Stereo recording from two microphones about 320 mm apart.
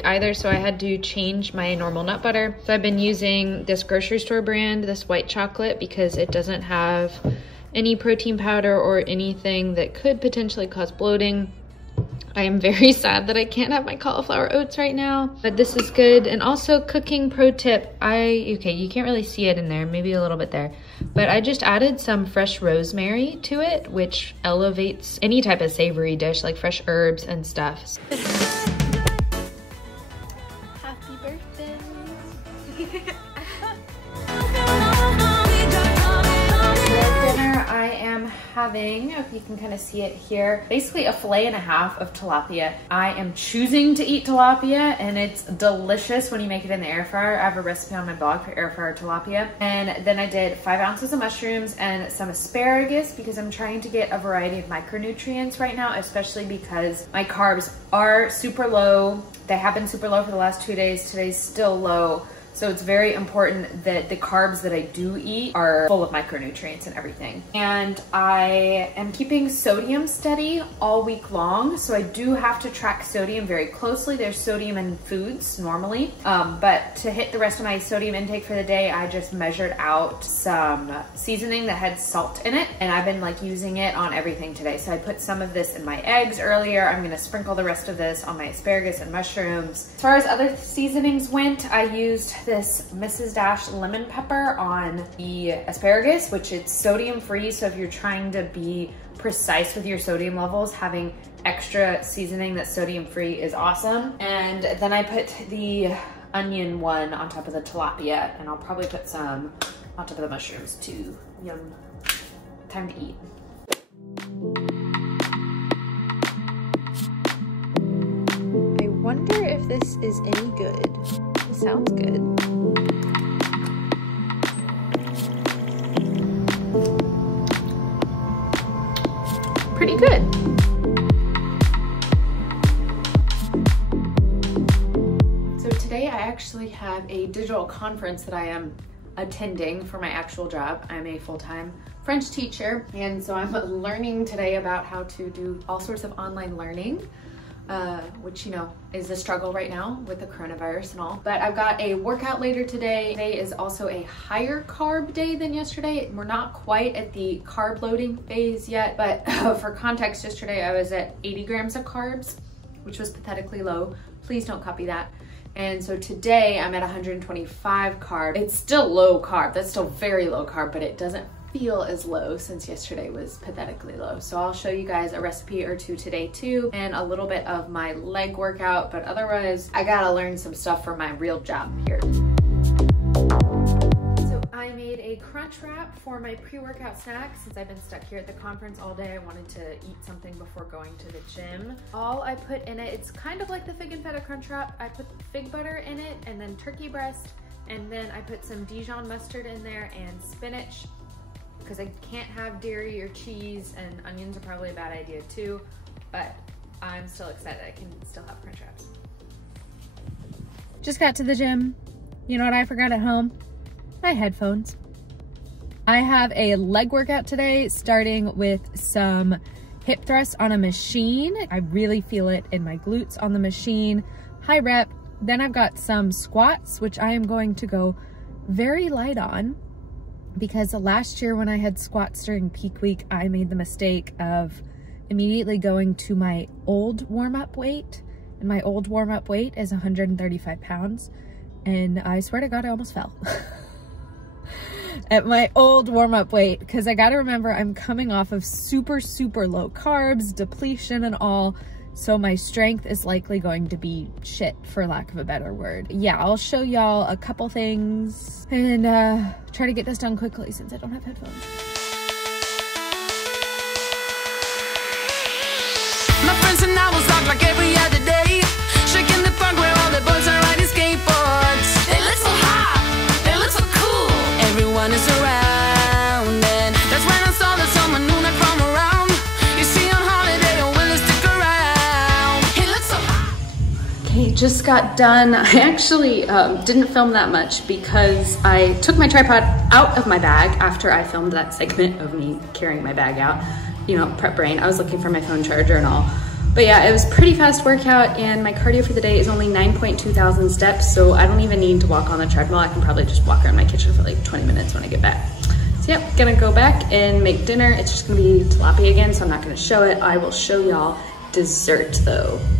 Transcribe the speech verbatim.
either, so I had to change my normal nut butter. So I've been using this grocery store brand, this white chocolate, because it doesn't have any protein powder or anything that could potentially cause bloating. I am very sad that I can't have my cauliflower oats right now, but this is good. And also, cooking pro tip, I, okay, you can't really see it in there, maybe a little bit there, but I just added some fresh rosemary to it, which elevates any type of savory dish, like fresh herbs and stuff. Happy birthday. I am having, if you can kind of see it here, basically a fillet and a half of tilapia. I am choosing to eat tilapia, and it's delicious when you make it in the air fryer. I have a recipe on my blog for air fryer tilapia. And then I did five ounces of mushrooms and some asparagus, because I'm trying to get a variety of micronutrients right now, especially because my carbs are super low. They have been super low for the last two days. Today's still low. So it's very important that the carbs that I do eat are full of micronutrients and everything. And I am keeping sodium steady all week long. So I do have to track sodium very closely. There's sodium in foods normally. Um, but to hit the rest of my sodium intake for the day, I just measured out some seasoning that had salt in it. And I've been like using it on everything today. So I put some of this in my eggs earlier. I'm gonna sprinkle the rest of this on my asparagus and mushrooms. As far as other seasonings went, I used this Missus Dash lemon pepper on the asparagus, which it's sodium free. So if you're trying to be precise with your sodium levels, having extra seasoning that's sodium free is awesome. And then I put the onion one on top of the tilapia, and I'll probably put some on top of the mushrooms too. Yum. Time to eat. I wonder if this is any good. It sounds good. Pretty good. So today I actually have a digital conference that I am attending for my actual job. I'm a full-time French teacher, and so I'm learning today about how to do all sorts of online learning. Uh, which, you know, is a struggle right now with the coronavirus and all. But I've got a workout later today. Today is also a higher carb day than yesterday. We're not quite at the carb loading phase yet, but uh, for context, yesterday I was at eighty grams of carbs. which was pathetically low. Please don't copy that. And so today I'm at one hundred twenty-five carb. It's still low carb. That's still very low carb, but it doesn't feel as low since yesterday was pathetically low. So I'll show you guys a recipe or two today too, and a little bit of my leg workout, but otherwise I gotta learn some stuff for my real job here. I made a crunch wrap for my pre-workout snack. Since I've been stuck here at the conference all day, I wanted to eat something before going to the gym. All I put in it, it's kind of like the fig and feta crunch wrap. I put fig butter in it and then turkey breast, and then I put some Dijon mustard in there and spinach, because I can't have dairy or cheese, and onions are probably a bad idea too, but I'm still excited I can still have crunch wraps. Just got to the gym. You know what I forgot at home? My headphones. I have a leg workout today, starting with some hip thrusts on a machine. I really feel it in my glutes on the machine, high rep. Then I've got some squats, which I am going to go very light on, because last year when I had squats during peak week, I made the mistake of immediately going to my old warm-up weight, and my old warm-up weight is one hundred thirty-five pounds, and I swear to God, I almost fell. At my old warm-up weight, because I gotta remember I'm coming off of super, super low carbs, depletion and all, so my strength is likely going to be shit, for lack of a better word. Yeah, I'll show y'all a couple things and uh, try to get this done quickly since I don't have headphones. My friends and I will talk like every other day, shaking the park where all the boys are riding skateboards. They look so hot, they look so cool, everyone is around, and that's when I saw that someone knew not from around. You see on holiday, don't really stick around. He looks so hot. Okay, just got done. I actually um, didn't film that much because I took my tripod out of my bag after I filmed that segment of me carrying my bag out. You know, prep brain. I was looking for my phone charger and all. But yeah, it was a pretty fast workout, and my cardio for the day is only nine point two thousand steps, so I don't even need to walk on the treadmill. I can probably just walk around my kitchen for like twenty minutes when I get back. So yep, gonna go back and make dinner. It's just gonna be tilapia again, so I'm not gonna show it. I will show y'all dessert though.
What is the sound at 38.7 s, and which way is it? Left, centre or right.
A woman's voice, centre.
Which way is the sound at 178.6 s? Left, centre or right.
Centre.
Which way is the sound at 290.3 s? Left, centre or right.
Centre.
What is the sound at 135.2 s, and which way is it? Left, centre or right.
A woman's voice, centre.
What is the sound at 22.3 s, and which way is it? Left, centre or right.
A woman's voice, centre.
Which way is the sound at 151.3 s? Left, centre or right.
Centre.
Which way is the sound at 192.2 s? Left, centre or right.
Centre.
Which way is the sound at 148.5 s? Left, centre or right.
Centre.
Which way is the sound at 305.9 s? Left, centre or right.
Centre.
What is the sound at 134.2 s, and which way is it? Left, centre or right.
Music, centre.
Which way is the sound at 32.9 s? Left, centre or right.
Centre.